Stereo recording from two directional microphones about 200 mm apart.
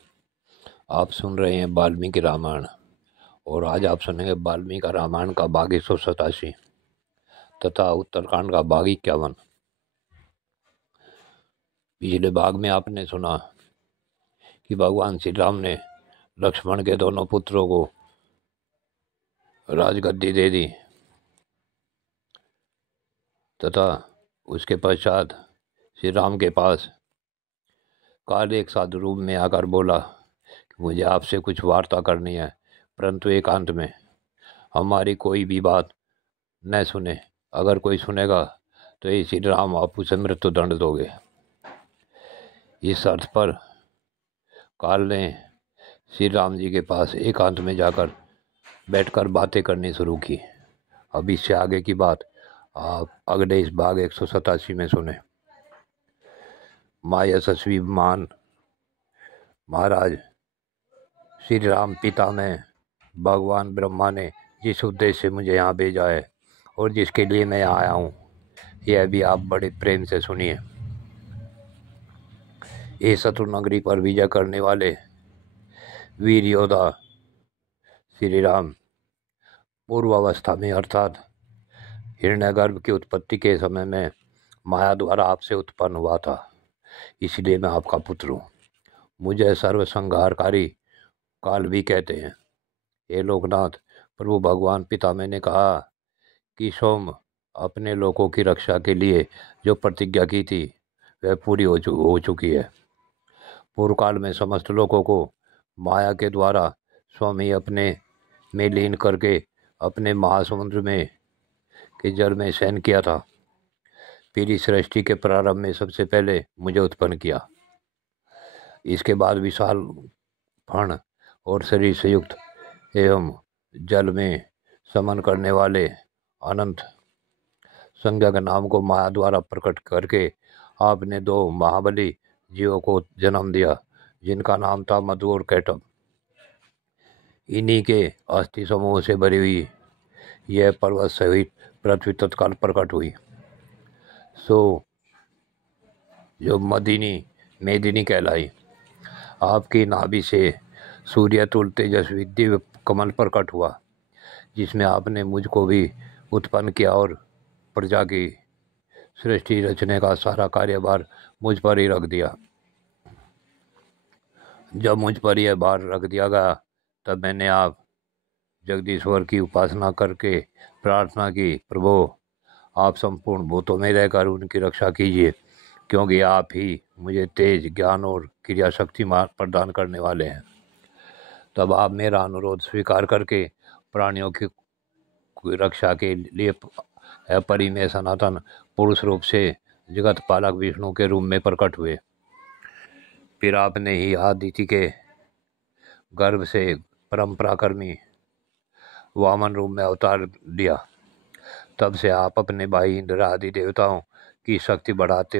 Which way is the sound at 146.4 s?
40° right (ahead or behind).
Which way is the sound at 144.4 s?
40° right (ahead or behind).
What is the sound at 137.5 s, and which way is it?
Speech, 40° right (ahead or behind).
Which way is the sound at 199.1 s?
45° right (ahead or behind).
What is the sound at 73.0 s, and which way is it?
Speech, 40° right (ahead or behind).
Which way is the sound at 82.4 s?
35° right (ahead or behind).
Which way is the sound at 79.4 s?
35° right (ahead or behind).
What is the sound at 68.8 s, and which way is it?
Speech, 40° right (ahead or behind).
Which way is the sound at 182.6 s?
45° right (ahead or behind).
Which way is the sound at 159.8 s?
40° right (ahead or behind).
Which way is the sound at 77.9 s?
35° right (ahead or behind).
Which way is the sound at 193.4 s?
50° right (ahead or behind).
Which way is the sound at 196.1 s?
45° right (ahead or behind).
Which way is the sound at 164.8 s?
45° right (ahead or behind).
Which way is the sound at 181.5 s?
45° right (ahead or behind).